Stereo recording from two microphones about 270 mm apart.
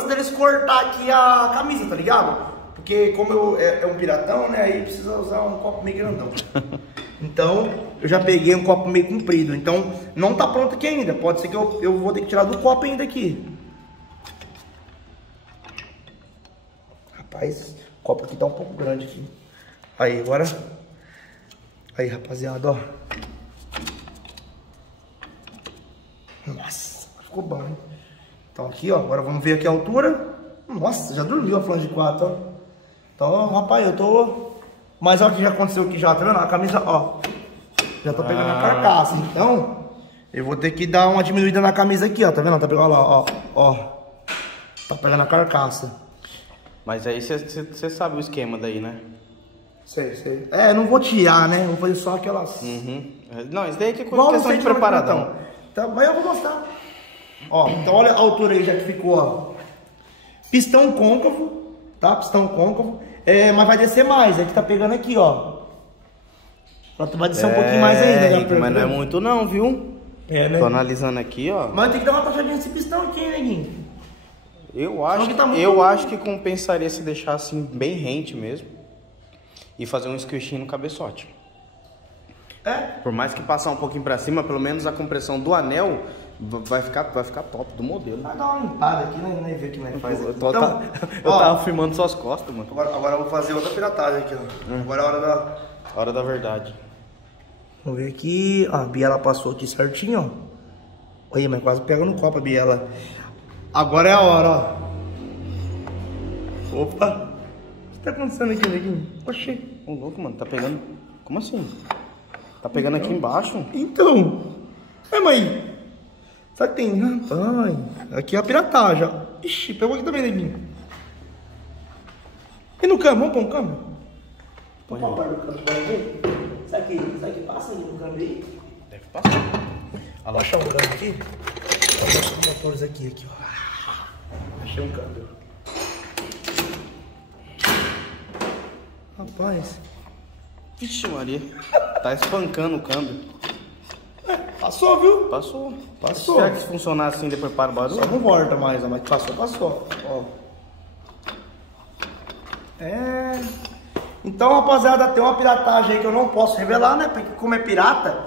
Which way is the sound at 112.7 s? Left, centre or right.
Centre.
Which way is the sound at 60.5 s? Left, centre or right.
Left.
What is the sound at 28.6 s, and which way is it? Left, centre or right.
A man's voice, centre.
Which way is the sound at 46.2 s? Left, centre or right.
Centre.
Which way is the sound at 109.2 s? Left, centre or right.
Centre.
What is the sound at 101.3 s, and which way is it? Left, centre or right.
A man's voice, centre.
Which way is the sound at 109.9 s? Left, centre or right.
Centre.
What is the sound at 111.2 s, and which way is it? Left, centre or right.
Speech, left.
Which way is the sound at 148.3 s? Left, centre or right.
Left.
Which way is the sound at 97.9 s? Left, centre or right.
Centre.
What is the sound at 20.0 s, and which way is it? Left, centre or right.
A man's voice, centre.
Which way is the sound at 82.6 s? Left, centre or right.
Centre.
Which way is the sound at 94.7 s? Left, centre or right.
Centre.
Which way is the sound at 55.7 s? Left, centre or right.
Centre.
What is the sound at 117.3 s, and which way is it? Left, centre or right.
A woman's voice, centre.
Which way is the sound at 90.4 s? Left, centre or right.
Centre.